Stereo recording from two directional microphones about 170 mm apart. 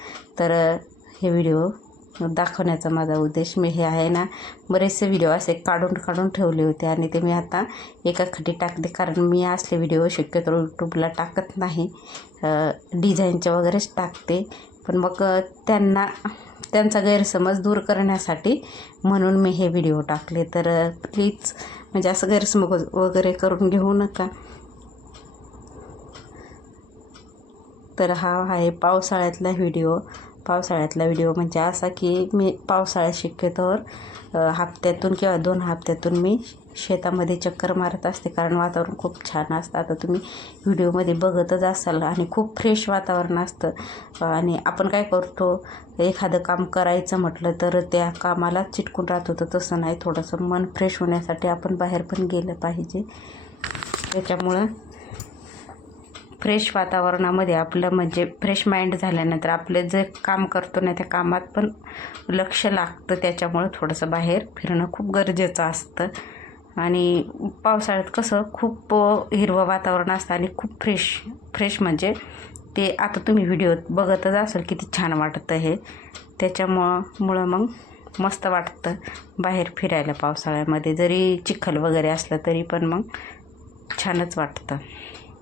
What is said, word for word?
तर हे व्हिडिओ दाखवण्याचा माझा उद्देश मी हे आहे ना, बरेचसे व्हिडिओ असे काढून काढून ठेवले होते आणि ते मी आता एका खड्डी टाकले, कारण मी असले व्हिडिओ शक्यतो यूट्यूबला टाकत नाही, डिझाईनचे वगैरेच टाकते. पण मग त्यांना त्यांचा गैरसमज दूर करण्यासाठी म्हणून मी हे व्हिडिओ टाकले. तर प्लीज म्हणजे असं गैरसमज वगैरे करून घेऊ नका. तर हा आहे पावसाळ्यातला व्हिडिओ. पावसाळ्यातला व्हिडिओ म्हणजे असा की मी पावसाळ्यात शक्यतोवर हप्त्यातून किंवा दोन हप्त्यातून मी शेतामध्ये चक्कर मारत असते, कारण वातावरण खूप छान असतं. आता तुम्ही व्हिडिओमध्ये बघतच असाल आणि खूप फ्रेश वातावरण असतं. आणि आपण काय करतो, एखादं काम करायचं म्हटलं तर त्या कामाला चिटकून राहत होतं, तसं नाही. थोडंसं मन फ्रेश होण्यासाठी आपण बाहेर पण गेलं पाहिजे. त्याच्यामुळं फ्रेश वातावरणामध्ये आपलं म्हणजे फ्रेश माइंड झाल्यानंतर आपलं जे काम करतो ना त्या कामात पण लक्ष लागतं. त्याच्यामुळं थोडंसं बाहेर फिरणं खूप गरजेचं असतं. आणि पावसाळ्यात कसं खूप हिरवं वातावरण असतं आणि खूप फ्रेश फ्रेश म्हणजे ते आता तुम्ही व्हिडिओ बघतच असाल किती छान वाटतं हे. त्याच्यामुळं मुळं मग मस्त वाटतं बाहेर फिरायला पावसाळ्यामध्ये. जरी चिखल वगैरे असलं तरी पण मग छानच वाटतं.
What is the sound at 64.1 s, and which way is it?
Speech, 20° left (ahead or behind).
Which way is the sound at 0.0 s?
25° left (ahead or behind).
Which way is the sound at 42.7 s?
25° left (ahead or behind).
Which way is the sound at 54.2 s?
30° left (ahead or behind).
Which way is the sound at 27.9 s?
30° left (ahead or behind).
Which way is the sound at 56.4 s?
20° left (ahead or behind).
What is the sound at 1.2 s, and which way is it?
A woman's voice, 25° left (ahead or behind).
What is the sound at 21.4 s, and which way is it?
Speech, 25° left (ahead or behind).